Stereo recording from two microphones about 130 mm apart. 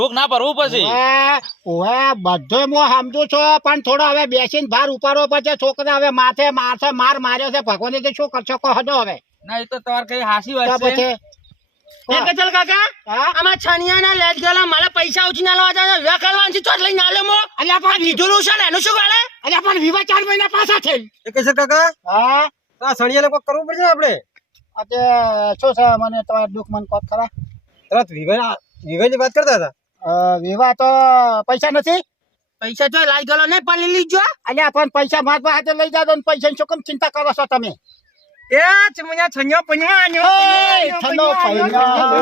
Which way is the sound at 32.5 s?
20° right (ahead or behind).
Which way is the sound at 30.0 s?
20° left (ahead or behind).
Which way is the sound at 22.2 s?
70° left (ahead or behind).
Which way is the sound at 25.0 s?
90° left.